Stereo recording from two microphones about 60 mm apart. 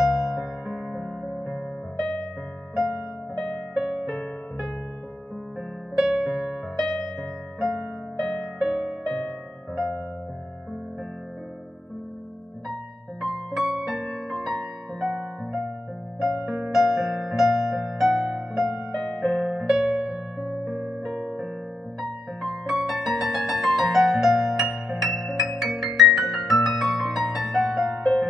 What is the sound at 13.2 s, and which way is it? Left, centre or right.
Music, centre.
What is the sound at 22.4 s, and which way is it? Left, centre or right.
Music, centre.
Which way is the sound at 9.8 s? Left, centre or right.
Centre.